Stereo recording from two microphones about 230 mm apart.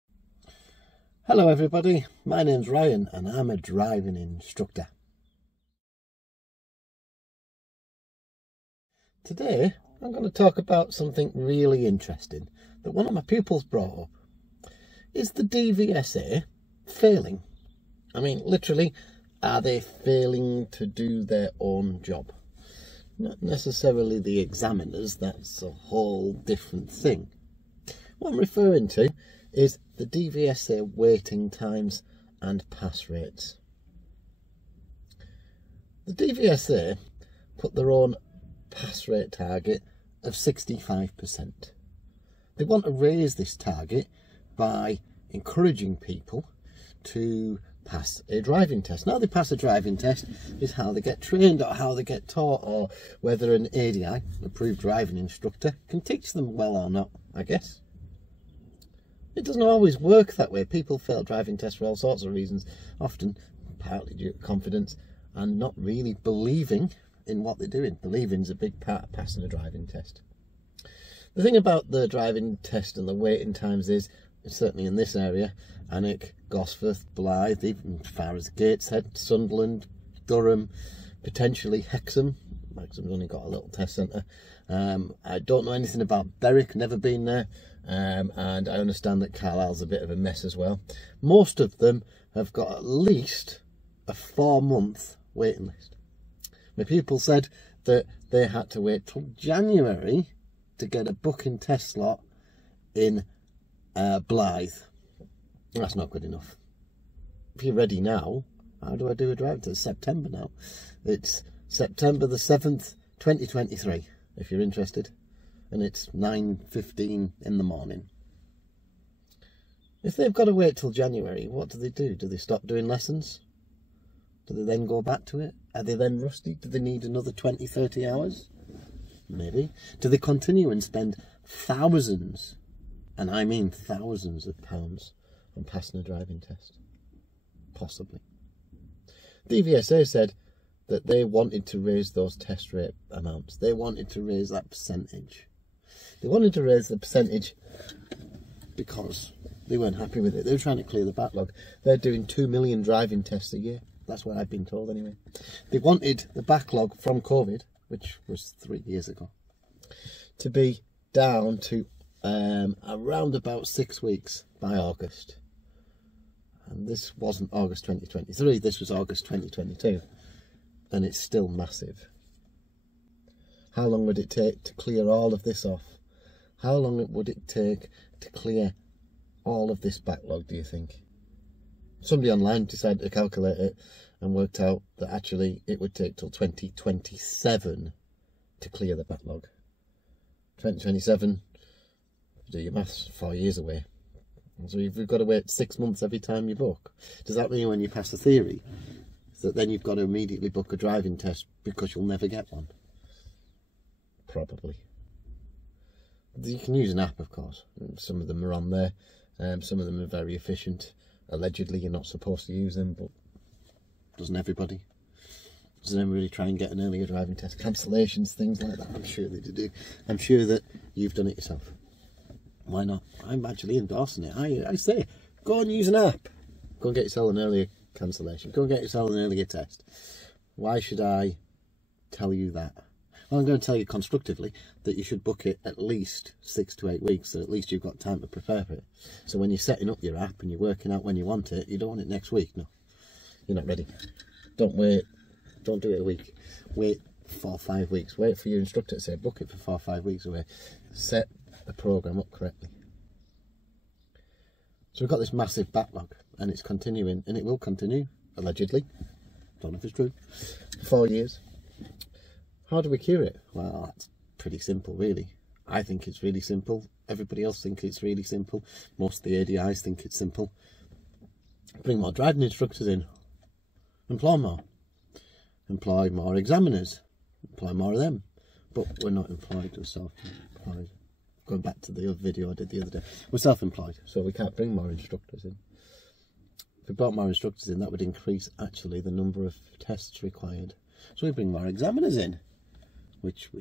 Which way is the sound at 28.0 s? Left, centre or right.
Centre.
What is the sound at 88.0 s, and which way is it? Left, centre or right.
Speech, centre.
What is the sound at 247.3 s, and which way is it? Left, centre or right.
Speech, centre.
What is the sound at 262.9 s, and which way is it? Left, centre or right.
Speech, centre.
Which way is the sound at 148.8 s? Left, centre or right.
Centre.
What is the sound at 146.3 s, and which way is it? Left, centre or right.
Speech, centre.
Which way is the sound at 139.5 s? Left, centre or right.
Centre.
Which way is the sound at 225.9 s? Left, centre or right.
Centre.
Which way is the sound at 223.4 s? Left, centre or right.
Centre.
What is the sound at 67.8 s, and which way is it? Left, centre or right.
Speech, centre.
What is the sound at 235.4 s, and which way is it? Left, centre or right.
Speech, centre.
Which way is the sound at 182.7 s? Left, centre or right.
Centre.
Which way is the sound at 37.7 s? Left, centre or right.
Centre.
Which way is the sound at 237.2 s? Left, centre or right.
Left.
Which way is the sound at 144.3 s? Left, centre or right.
Centre.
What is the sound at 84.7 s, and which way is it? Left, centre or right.
Speech, centre.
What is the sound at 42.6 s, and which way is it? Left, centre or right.
Speech, centre.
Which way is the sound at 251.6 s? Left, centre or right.
Centre.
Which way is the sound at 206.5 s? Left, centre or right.
Centre.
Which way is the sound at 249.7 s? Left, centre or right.
Centre.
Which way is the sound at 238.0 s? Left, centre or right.
Centre.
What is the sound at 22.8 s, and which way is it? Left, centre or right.
Speech, centre.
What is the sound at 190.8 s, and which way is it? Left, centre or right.
Speech, centre.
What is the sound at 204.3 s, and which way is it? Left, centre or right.
Speech, centre.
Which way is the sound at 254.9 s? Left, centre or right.
Centre.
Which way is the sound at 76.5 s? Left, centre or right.
Centre.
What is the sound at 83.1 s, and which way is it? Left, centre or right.
Speech, centre.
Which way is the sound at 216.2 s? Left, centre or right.
Centre.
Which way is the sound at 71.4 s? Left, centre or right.
Centre.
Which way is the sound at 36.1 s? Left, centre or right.
Centre.